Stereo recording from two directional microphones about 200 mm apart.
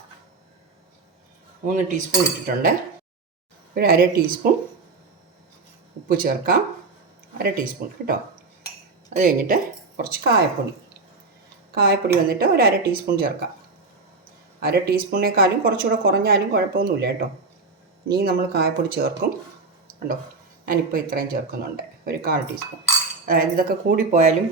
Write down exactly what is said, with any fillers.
മൂന്ന് ടീസ്പൂൺ ഇട്ടിട്ടുണ്ട്. ഒരു അര ടീസ്പൂൺ ഉപ്പ് ചേർക്കാം, അര ടീസ്പൂൺ കേട്ടോ. അത് കഴിഞ്ഞിട്ട് കുറച്ച് കായപ്പൊടി കായപ്പൊടി വന്നിട്ട് ഒരു അര ടീസ്പൂൺ ചേർക്കാം. അര ടീസ്പൂണിനേക്കാളും കുറച്ചുകൂടെ കുറഞ്ഞാലും കുഴപ്പമൊന്നുമില്ല കേട്ടോ. ഇനി നമ്മൾ കായപ്പൊടി ചേർക്കും കണ്ടോ. ഞാനിപ്പോൾ ഇത്രയും ചേർക്കുന്നുണ്ട്, ഒരു കാൽ ടീസ്പൂൺ. അതായത് ഇതൊക്കെ കൂടിപ്പോയാലും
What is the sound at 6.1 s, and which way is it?
Speech, 45° right (ahead or behind).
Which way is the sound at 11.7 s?
50° right (ahead or behind).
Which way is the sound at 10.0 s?
50° right (ahead or behind).